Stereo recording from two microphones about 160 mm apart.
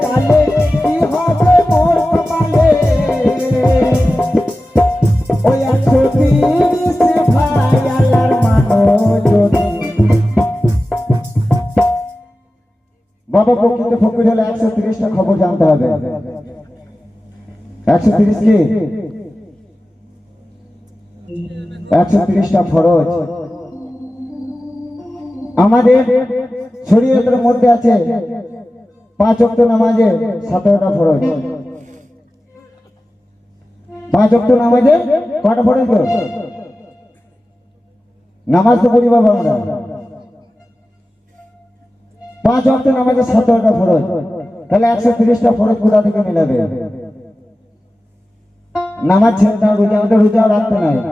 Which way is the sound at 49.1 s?
Centre (ahead or behind).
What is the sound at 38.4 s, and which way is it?
A man's voice, centre (ahead or behind).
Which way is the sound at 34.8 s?
5° right (ahead or behind).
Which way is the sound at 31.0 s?
20° left (ahead or behind).